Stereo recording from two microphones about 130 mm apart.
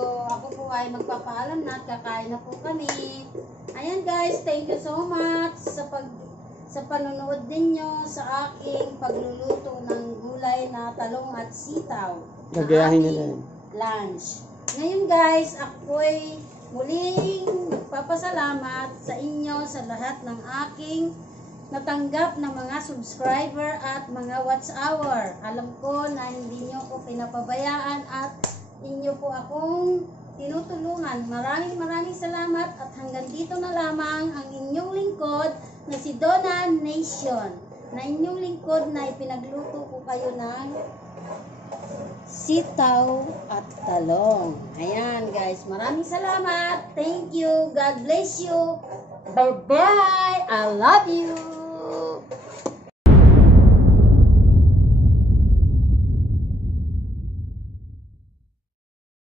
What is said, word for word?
So, ako po ay magpapaalam na at kakain na po kami. Ayan guys, thank you so much sa pag sa panonood ninyo sa aking pagluluto ng gulay na talong at sitaw. Gagayahin nyo din. Lunch. Ngayon guys, ako'y muling magpapasalamat sa inyo sa lahat ng aking natanggap na mga subscriber at mga watch hour. Alam ko na hindi nyo ko pinapabayaan at inyo po akong tinutulungan. Maraming maraming salamat at hanggang dito na lamang ang inyong lingkod na si Donna Nation. Na inyong lingkod na ipinagluto ko kayo ng sitaw at talong. Ayan guys, maraming salamat. Thank you. God bless you. Bye-bye. I love you.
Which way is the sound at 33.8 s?
Centre (ahead or behind).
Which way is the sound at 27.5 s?
5° left (ahead or behind).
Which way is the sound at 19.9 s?
5° left (ahead or behind).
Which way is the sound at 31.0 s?
10° left (ahead or behind).